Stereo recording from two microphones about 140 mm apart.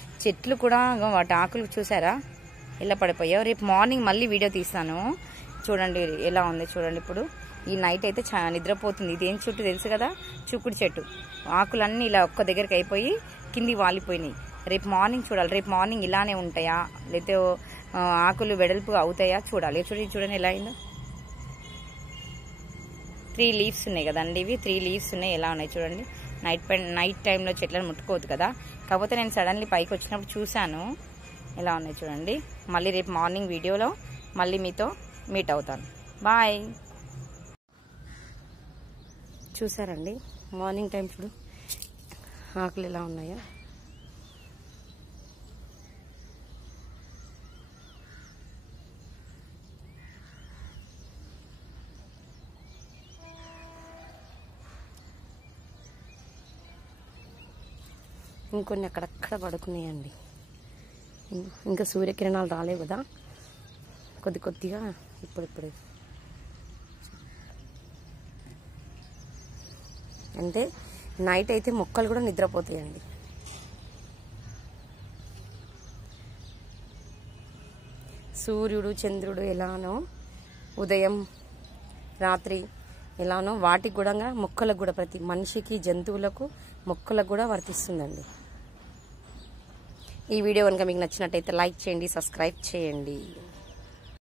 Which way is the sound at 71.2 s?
20° right (ahead or behind).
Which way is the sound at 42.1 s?
Centre (ahead or behind).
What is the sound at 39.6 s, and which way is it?
Speech, 15° right (ahead or behind).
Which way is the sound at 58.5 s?
5° left (ahead or behind).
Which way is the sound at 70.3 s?
25° right (ahead or behind).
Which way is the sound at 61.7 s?
5° right (ahead or behind).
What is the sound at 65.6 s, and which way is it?
Speech, 30° right (ahead or behind).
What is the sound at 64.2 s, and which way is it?
Speech, 10° right (ahead or behind).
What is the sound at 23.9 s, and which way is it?
Speech, 15° left (ahead or behind).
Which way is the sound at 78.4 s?
15° right (ahead or behind).